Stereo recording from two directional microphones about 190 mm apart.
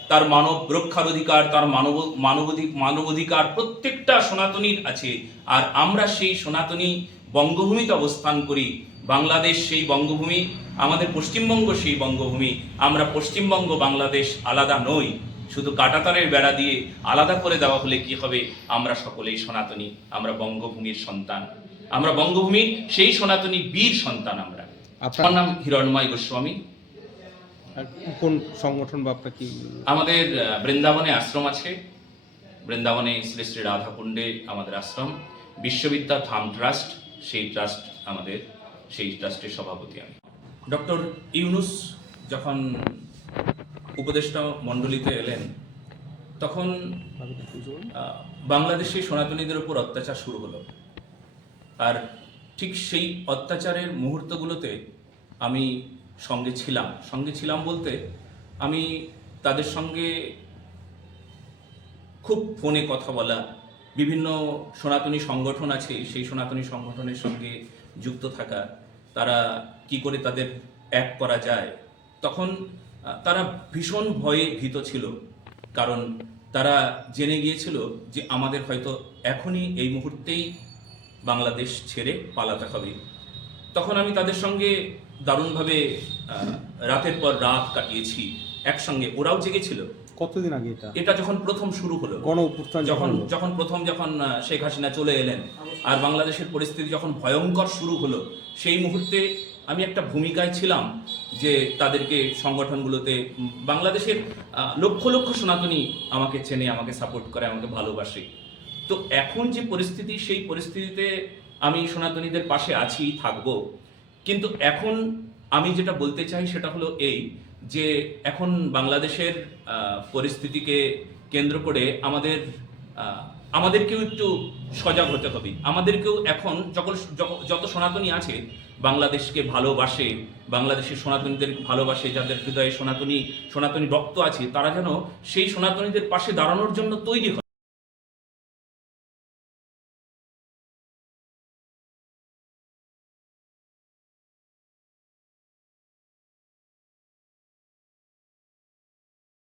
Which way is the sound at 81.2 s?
15° right (ahead or behind).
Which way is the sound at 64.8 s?
15° right (ahead or behind).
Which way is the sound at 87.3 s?
15° right (ahead or behind).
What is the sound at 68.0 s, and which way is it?
A man's voice, 20° right (ahead or behind).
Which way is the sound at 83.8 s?
15° right (ahead or behind).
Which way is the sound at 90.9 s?
15° right (ahead or behind).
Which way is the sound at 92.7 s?
30° left (ahead or behind).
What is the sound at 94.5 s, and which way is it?
A man's voice, 15° right (ahead or behind).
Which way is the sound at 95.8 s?
15° right (ahead or behind).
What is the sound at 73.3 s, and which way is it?
Speech, 20° right (ahead or behind).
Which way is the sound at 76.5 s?
15° right (ahead or behind).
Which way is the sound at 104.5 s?
20° right (ahead or behind).